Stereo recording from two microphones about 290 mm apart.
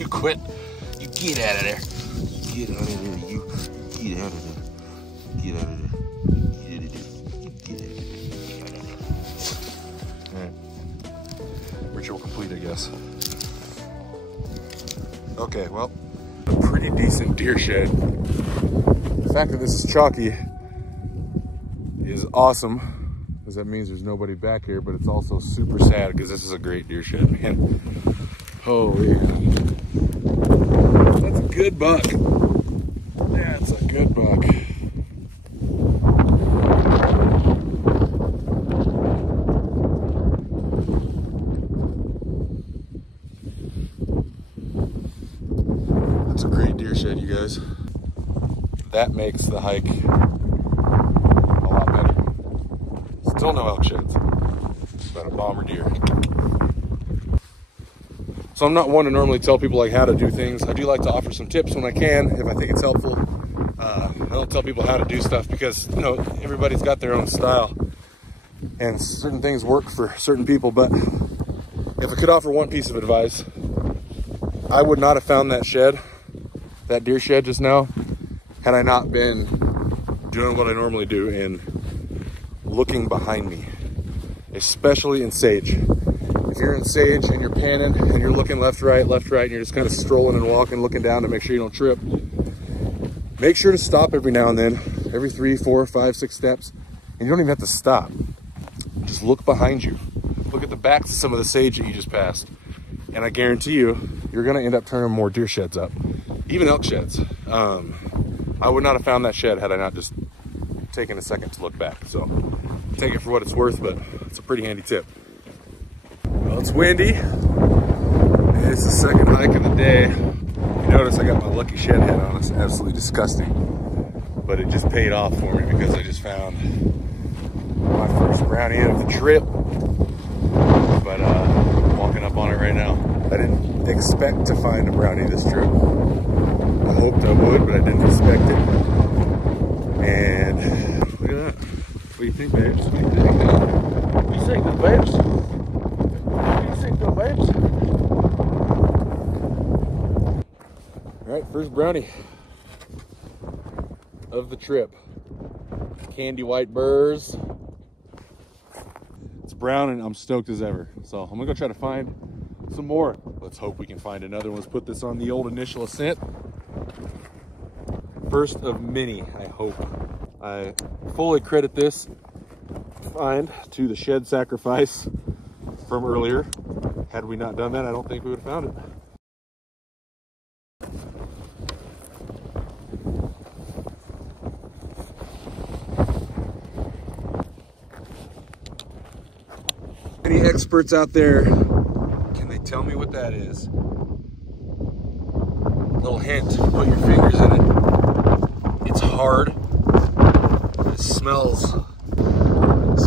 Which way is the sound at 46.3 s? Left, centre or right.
Centre.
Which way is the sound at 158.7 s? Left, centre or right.
Centre.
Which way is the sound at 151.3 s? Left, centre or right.
Centre.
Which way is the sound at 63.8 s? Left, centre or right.
Centre.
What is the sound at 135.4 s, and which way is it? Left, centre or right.
Wind noise, centre.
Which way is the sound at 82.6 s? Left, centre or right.
Centre.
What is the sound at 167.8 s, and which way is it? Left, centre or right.
Speech, centre.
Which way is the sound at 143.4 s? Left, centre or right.
Centre.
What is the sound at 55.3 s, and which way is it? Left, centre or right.
Speech, centre.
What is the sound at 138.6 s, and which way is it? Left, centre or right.
Wind noise, centre.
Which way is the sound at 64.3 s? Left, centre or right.
Centre.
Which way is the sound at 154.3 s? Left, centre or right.
Centre.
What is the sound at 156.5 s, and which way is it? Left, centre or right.
Speech, centre.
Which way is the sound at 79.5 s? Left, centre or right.
Left.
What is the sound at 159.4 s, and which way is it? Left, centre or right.
Speech, centre.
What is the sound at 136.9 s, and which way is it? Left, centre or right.
Vehicle, centre.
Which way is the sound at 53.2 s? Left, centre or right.
Centre.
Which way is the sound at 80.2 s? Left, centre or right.
Centre.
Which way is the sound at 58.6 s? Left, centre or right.
Centre.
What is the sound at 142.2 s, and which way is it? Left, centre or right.
Speech, centre.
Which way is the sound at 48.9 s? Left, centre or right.
Centre.